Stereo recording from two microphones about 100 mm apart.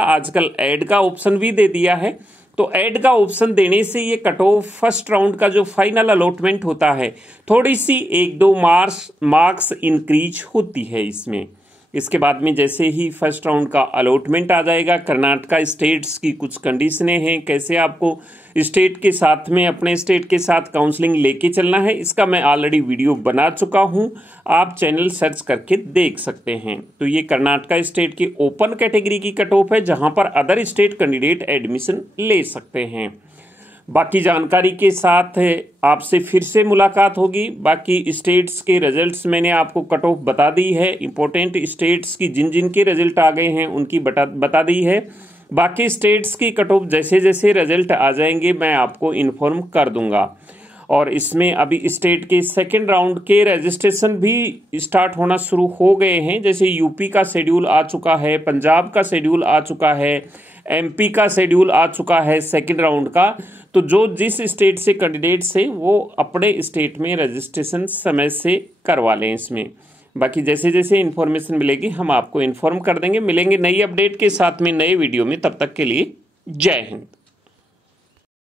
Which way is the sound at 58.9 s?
15° right (ahead or behind).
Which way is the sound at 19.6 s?
10° right (ahead or behind).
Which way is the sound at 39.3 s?
15° right (ahead or behind).